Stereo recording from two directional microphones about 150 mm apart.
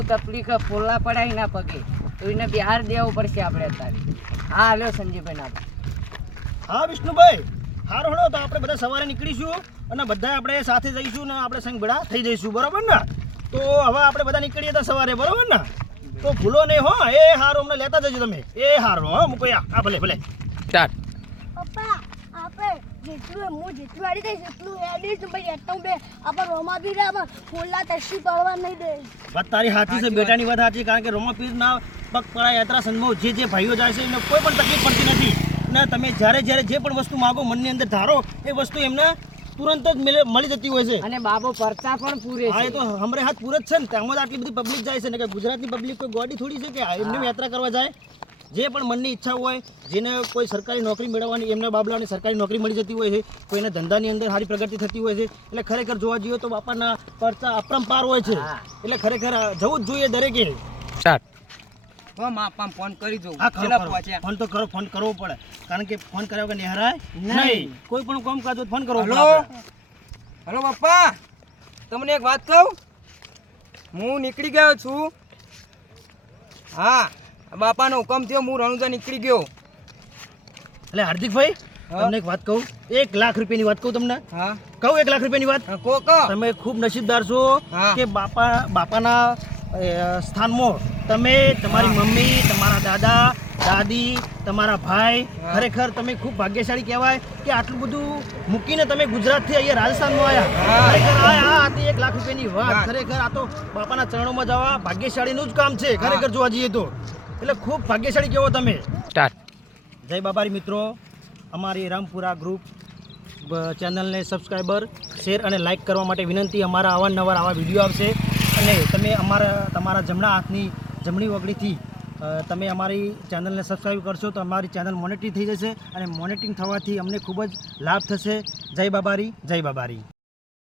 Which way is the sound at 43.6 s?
35° right (ahead or behind).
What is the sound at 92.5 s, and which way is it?
Speech, 30° right (ahead or behind).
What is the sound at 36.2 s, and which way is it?
Speech, 45° right (ahead or behind).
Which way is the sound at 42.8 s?
50° right (ahead or behind).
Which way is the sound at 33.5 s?
30° right (ahead or behind).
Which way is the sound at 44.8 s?
35° right (ahead or behind).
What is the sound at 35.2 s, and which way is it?
Vehicle, 45° right (ahead or behind).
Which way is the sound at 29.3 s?
45° right (ahead or behind).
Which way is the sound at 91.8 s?
60° right (ahead or behind).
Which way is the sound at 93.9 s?
5° left (ahead or behind).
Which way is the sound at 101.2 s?
Centre (ahead or behind).